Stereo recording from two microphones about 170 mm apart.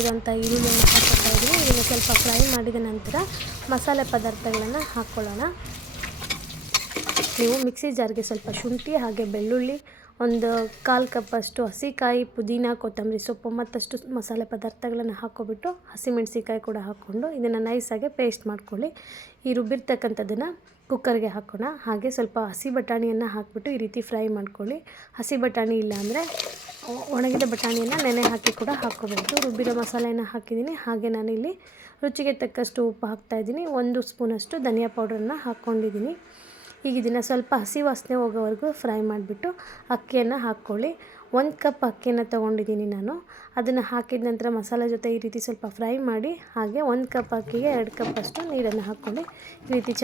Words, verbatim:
ಇರುವಂಥ ಈರುಳ್ಳಿಯನ್ನು ಹಾಕ್ತಾ ಇದ್ದೀನಿ. ಇದನ್ನು ಸ್ವಲ್ಪ ಫ್ರೈ ಮಾಡಿದ ನಂತರ ಮಸಾಲೆ ಪದಾರ್ಥಗಳನ್ನು ಹಾಕ್ಕೊಳ್ಳೋಣ. ನೀವು ಮಿಕ್ಸಿ ಜಾರ್ಗೆ ಸ್ವಲ್ಪ ಶುಂಠಿ ಹಾಗೆ ಬೆಳ್ಳುಳ್ಳಿ, ಒಂದು ಕಾಲು ಕಪ್ಪಷ್ಟು ಹಸಿಕಾಯಿ, ಪುದೀನ, ಕೊತ್ತಂಬರಿ ಸೊಪ್ಪು ಮತ್ತಷ್ಟು ಮಸಾಲೆ ಪದಾರ್ಥಗಳನ್ನು ಹಾಕ್ಕೊಬಿಟ್ಟು ಹಸಿಮೆಣಸಿಕಾಯಿ ಕೂಡ ಹಾಕ್ಕೊಂಡು ಇದನ್ನು ನೈಸಾಗಿ ಪೇಸ್ಟ್ ಮಾಡ್ಕೊಳ್ಳಿ. ಈ ರುಬ್ಬಿರ್ತಕ್ಕಂಥದ್ದನ್ನು ಕುಕ್ಕರ್ಗೆ ಹಾಕೋಣ. ಹಾಗೆ ಸ್ವಲ್ಪ ಹಸಿ ಬಟಾಣಿಯನ್ನು ಹಾಕಿಬಿಟ್ಟು ಈ ರೀತಿ ಫ್ರೈ ಮಾಡ್ಕೊಳ್ಳಿ. ಹಸಿ ಬಟಾಣಿ ಇಲ್ಲಾಂದರೆ ಒಣಗಿದ ಬಟಾಣಿಯನ್ನು ನೆನೆ ಹಾಕಿ ಕೂಡ ಹಾಕ್ಕೋಬಹುದು. ರುಬ್ಬಿರೋ ಮಸಾಲೆಯನ್ನು ಹಾಕಿದ್ದೀನಿ. ಹಾಗೆ ನಾನಿಲ್ಲಿ ರುಚಿಗೆ ತಕ್ಕಷ್ಟು ಉಪ್ಪು ಹಾಕ್ತಾಯಿದ್ದೀನಿ. ಒಂದು ಸ್ಪೂನಷ್ಟು ಧನಿಯಾ ಪೌಡ್ರನ್ನು ಹಾಕ್ಕೊಂಡಿದ್ದೀನಿ. ಈಗ ಇದನ್ನು ಸ್ವಲ್ಪ ಹಸಿ ವಾಸನೆ ಹೋಗೋವರೆಗೂ ಫ್ರೈ ಮಾಡಿಬಿಟ್ಟು ಅಕ್ಕಿಯನ್ನು ಹಾಕ್ಕೊಳ್ಳಿ. ಒಂದು ಕಪ್ ಅಕ್ಕಿಯನ್ನು ತೊಗೊಂಡಿದ್ದೀನಿ ನಾನು. ಅದನ್ನು ಹಾಕಿದ ನಂತರ ಮಸಾಲೆ ಜೊತೆ ಈ ರೀತಿ ಸ್ವಲ್ಪ ಫ್ರೈ ಮಾಡಿ ಹಾಗೆ ಒಂದು ಕಪ್ ಅಕ್ಕಿಗೆ ಎರಡು ಕಪ್ಪಷ್ಟು ನೀರನ್ನು ಹಾಕ್ಕೊಳ್ಳಿ. ಈ ರೀತಿ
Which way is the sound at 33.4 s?
15° right (ahead or behind).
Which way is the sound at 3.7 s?
25° right (ahead or behind).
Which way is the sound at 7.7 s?
15° right (ahead or behind).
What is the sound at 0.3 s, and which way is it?
Speech, 25° right (ahead or behind).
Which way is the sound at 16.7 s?
15° right (ahead or behind).